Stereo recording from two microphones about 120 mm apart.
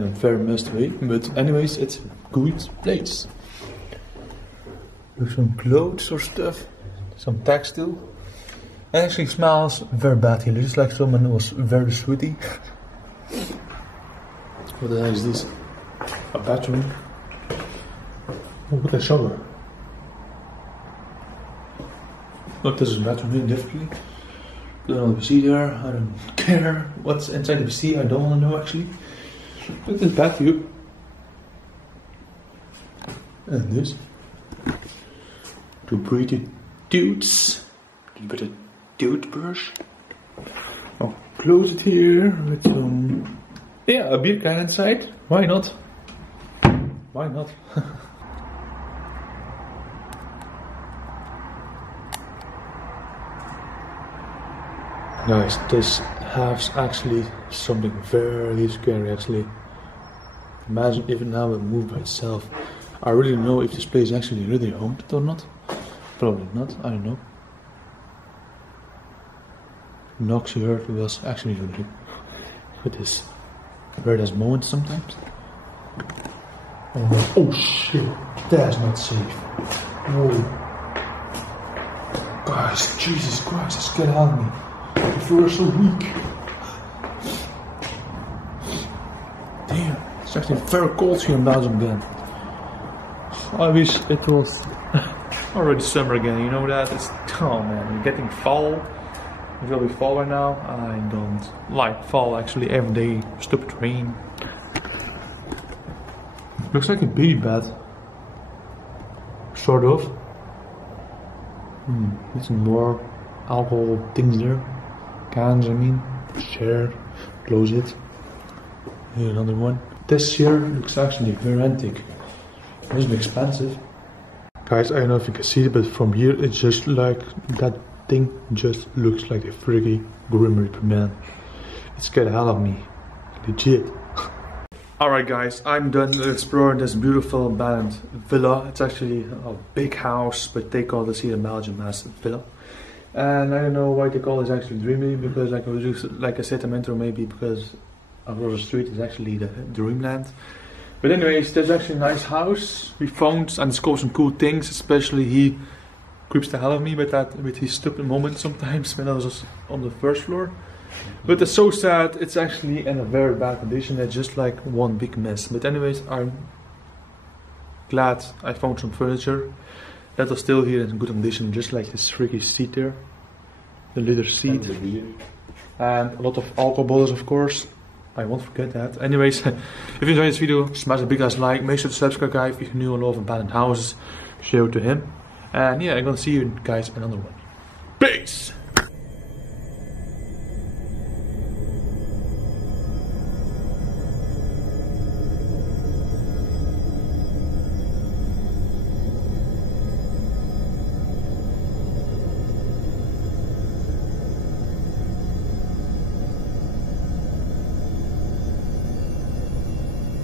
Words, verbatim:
a very must way, but anyways, it's a good place. There's some clothes or stuff, some textile. It actually smells very bad here, just like someone was very sweaty. What the hell is this? A bathroom? Oh, what a shower. Look, this is a bathroom here, definitely. Don't know the P C there, I don't care what's inside the P C, I don't want to know actually. Look at this bathroom. And this. Two pretty dudes. A bit of toothbrush. I'll close it here with some, yeah, a beer can inside. Why not? Why not? Guys, this has actually something very scary actually. Imagine if it now will move by itself. I really don't know if this place is actually really haunted or not. Probably not, I don't know. Knocks you heard was actually really with this weirdest moment sometimes. Oh, oh shit, that's not safe. Whoa. Guys, Jesus Christ, it's getting out of me. The floor is so weak. Damn, it's actually very cold here in Belgium again. I wish it was already summer again, you know that? It's, oh man, we're getting fall. It will be fall right now. I don't like fall actually, every day, stupid rain. Looks like a baby bed. Sort of. Hmm, with some more alcohol things there. Cans, I mean. Chair. Close it. Here another one. This here looks actually very antique. It must be expensive. Guys, I don't know if you can see it, but from here it's just like that thing just looks like a freaky Grim Reaper, man. It scared the hell out of me. Legit. Alright guys, I'm done exploring this beautiful abandoned villa. It's actually a big house, but they call this here in Belgium as a villa. And I don't know why they call this actually dreamy, because like I, was just, like I said in the intro, maybe because across the street is actually the dreamland. But anyways, there's actually a nice house we found and it's got some cool things, especially he creeps the hell out of me with that, with his stupid moments sometimes when I was on the first floor. But it's so sad, it's actually in a very bad condition, it's just like one big mess. But anyways, I'm glad I found some furniture that was still here in good condition, just like this freaky seat there. The leather seat. And a lot of alcohol bottles, of course. I won't forget that. Anyways, if you enjoyed this video, smash a big ass like, make sure to subscribe guys if you're new and love abandoned houses. Share it to him. And yeah, I'm gonna see you guys in another one. Peace!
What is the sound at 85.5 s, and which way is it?
Speech, 15° right (ahead or behind).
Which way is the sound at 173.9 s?
15° right (ahead or behind).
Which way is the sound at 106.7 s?
15° left (ahead or behind).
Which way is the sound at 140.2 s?
5° left (ahead or behind).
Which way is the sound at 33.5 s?
10° right (ahead or behind).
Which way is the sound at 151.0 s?
15° left (ahead or behind).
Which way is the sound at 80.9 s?
20° left (ahead or behind).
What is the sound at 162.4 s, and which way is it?
A man's voice, 15° left (ahead or behind).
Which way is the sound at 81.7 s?
20° right (ahead or behind).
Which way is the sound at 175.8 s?
15° right (ahead or behind).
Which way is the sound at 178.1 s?
5° left (ahead or behind).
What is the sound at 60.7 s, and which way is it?
Speech, 10° left (ahead or behind).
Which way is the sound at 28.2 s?
15° right (ahead or behind).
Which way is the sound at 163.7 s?
10° left (ahead or behind).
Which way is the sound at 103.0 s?
5° right (ahead or behind).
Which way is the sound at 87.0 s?
25° right (ahead or behind).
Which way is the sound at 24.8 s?
15° left (ahead or behind).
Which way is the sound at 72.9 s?
15° left (ahead or behind).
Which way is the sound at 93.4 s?
10° left (ahead or behind).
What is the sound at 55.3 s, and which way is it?
Speech, 10° left (ahead or behind).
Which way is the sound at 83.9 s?
15° right (ahead or behind).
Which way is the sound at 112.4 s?
10° left (ahead or behind).